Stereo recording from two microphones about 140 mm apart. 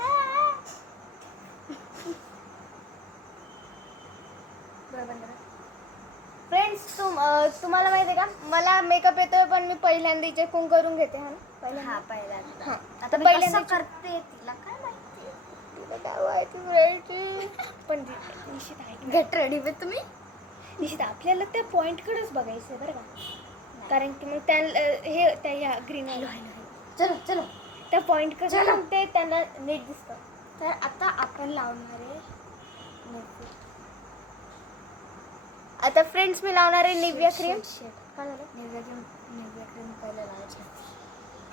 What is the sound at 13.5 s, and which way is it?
A child's voice, 20° left (ahead or behind).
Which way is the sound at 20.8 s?
70° right (ahead or behind).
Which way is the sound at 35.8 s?
25° right (ahead or behind).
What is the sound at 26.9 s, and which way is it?
A child's voice, 25° left (ahead or behind).